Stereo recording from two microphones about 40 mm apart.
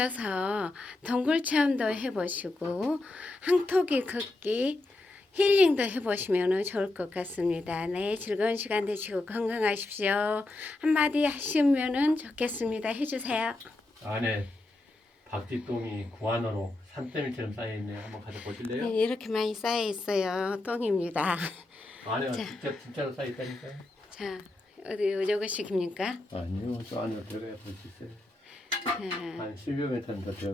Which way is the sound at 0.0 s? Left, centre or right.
Right.